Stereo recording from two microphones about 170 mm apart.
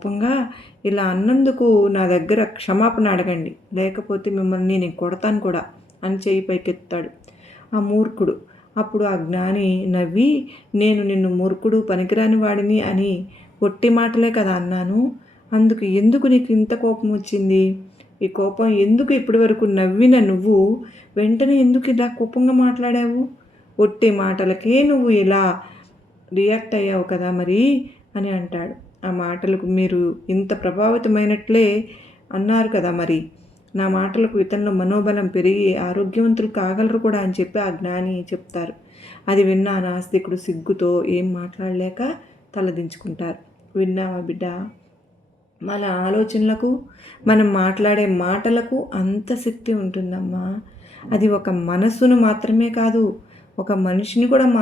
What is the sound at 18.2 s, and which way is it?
Speech, 40° left (ahead or behind).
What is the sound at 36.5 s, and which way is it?
Speech, 35° left (ahead or behind).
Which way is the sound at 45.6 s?
40° left (ahead or behind).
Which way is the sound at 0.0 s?
35° left (ahead or behind).